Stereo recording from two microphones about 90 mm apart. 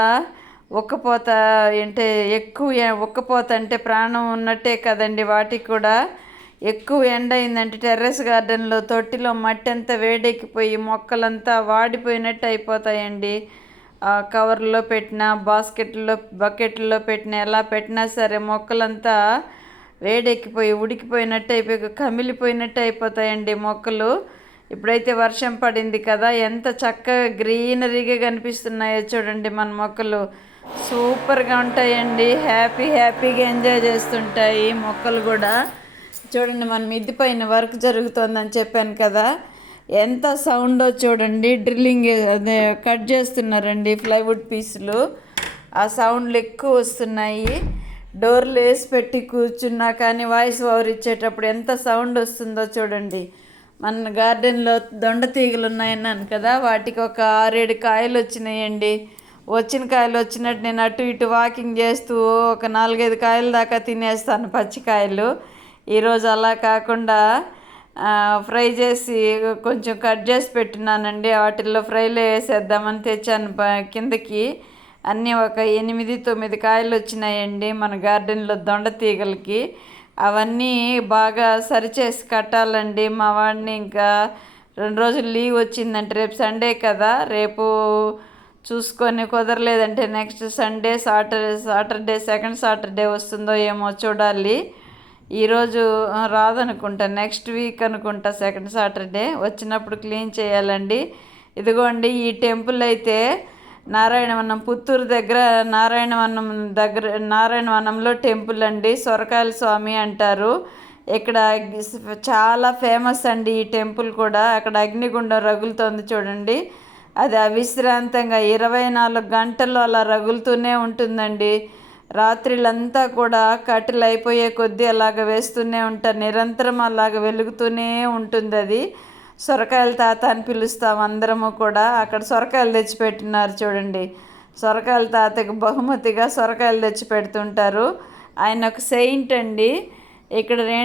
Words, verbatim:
ఉక్కపోత అంటే ఎక్కువ ఉక్కపోత అంటే ప్రాణం ఉన్నట్టే కదండి. వాటికి కూడా ఎక్కువ ఎండ అయిందంటే టెర్రస్ గార్డెన్లో తొట్టిలో మట్టి అంతా వేడెక్కిపోయి మొక్కలంతా వాడిపోయినట్టు అయిపోతాయండి. కవర్లో పెట్టినా బాస్కెట్లో బకెట్లో పెట్టినా ఎలా పెట్టినా సరే మొక్కలంతా వేడెక్కిపోయి ఉడికిపోయినట్టు అయిపోయి కమిలిపోయినట్టు అయిపోతాయండి మొక్కలు. ఇప్పుడైతే వర్షం పడింది కదా, ఎంత చక్కగా గ్రీనరీగా కనిపిస్తున్నాయో చూడండి మన మొక్కలు. సూపర్గా ఉంటాయండి, హ్యాపీ హ్యాపీగా ఎంజాయ్ చేస్తుంటాయి మొక్కలు కూడా. చూడండి మన మిద్ది పైన వర్క్ జరుగుతుందని చెప్పాను కదా, ఎంత సౌండో చూడండి. డ్రిల్లింగ్ అదే కట్ చేస్తున్నారండి ప్లైవుడ్ పీసులు, ఆ సౌండ్లు ఎక్కువ వస్తున్నాయి. డోర్లు వేసి పెట్టి కూర్చున్నా కానీ వాయిస్ ఓవర్ ఇచ్చేటప్పుడు ఎంత సౌండ్ వస్తుందో చూడండి. మన గార్డెన్లో దొండ తీగలు ఉన్నాయన్నాను కదా, వాటికి ఒక ఆరేడు కాయలు వచ్చినాయండి. వచ్చిన కాయలు వచ్చినట్టు నేను అటు ఇటు వాకింగ్ చేస్తూ ఒక నాలుగైదు కాయల దాకా తినేస్తాను పచ్చికాయలు. ఈరోజు అలా కాకుండా ఫ్రై చేసి కొంచెం కట్ చేసి పెట్టినానండి. వాటిల్లో ఫ్రైలో వేసేద్దామని తెచ్చాను కిందకి. అన్నీ ఒక ఎనిమిది తొమ్మిది కాయలు వచ్చినాయండి మన గార్డెన్లో దొండ తీగలకి. అవన్నీ బాగా సరిచేసి కట్టాలండి. మా వాడిని ఇంకా రెండు రోజులు లీవ్ వచ్చిందంటే రేపు సండే కదా, రేపు చూసుకొని కుదరలేదంటే next Sunday Saturday Saturday second Saturday వస్తుందో ఏమో చూడాలి. ఈరోజు రాదనుకుంటా, నెక్స్ట్ వీక్ అనుకుంటా సెకండ్ సాటర్డే వచ్చినప్పుడు క్లీన్ చేయాలండి. ఇదిగోండి ఈ టెంపుల్ అయితే నారాయణవనం పుత్తూరు దగ్గర నారాయణవనం దగ్గర నారాయణవనంలో టెంపుల్ అండి. సొరకాయల స్వామి అంటారు. ఇక్కడ చాలా ఫేమస్ అండి ఈ టెంపుల్ కూడా. అక్కడ అగ్నిగుండం రగులుతోంది చూడండి, అది అవిశ్రాంతంగా ఇరవై నాలుగు గంటలు అలా రగులుతూనే ఉంటుందండి. రాత్రిలంతా కూడా కట్టెలు అయిపోయే కొద్దీ అలాగ వేస్తూనే ఉంటారు, నిరంతరం అలాగ వెలుగుతూనే ఉంటుంది అది. సొరకాయల తాత అని పిలుస్తాం అందరము కూడా. అక్కడ సొరకాయలు తెచ్చిపెట్టినారు చూడండి, సొరకాయల తాతకి బహుమతిగా సొరకాయలు తెచ్చి పెడుతుంటారు. ఆయన ఒక సెయింట్ అండి. ఇక్కడ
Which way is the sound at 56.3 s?
Centre (ahead or behind).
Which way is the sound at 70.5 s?
15° left (ahead or behind).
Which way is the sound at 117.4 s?
25° left (ahead or behind).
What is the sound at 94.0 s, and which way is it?
A woman's voice, 15° left (ahead or behind).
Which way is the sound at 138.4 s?
15° left (ahead or behind).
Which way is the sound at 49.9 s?
20° left (ahead or behind).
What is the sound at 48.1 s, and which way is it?
A woman's voice, 25° left (ahead or behind).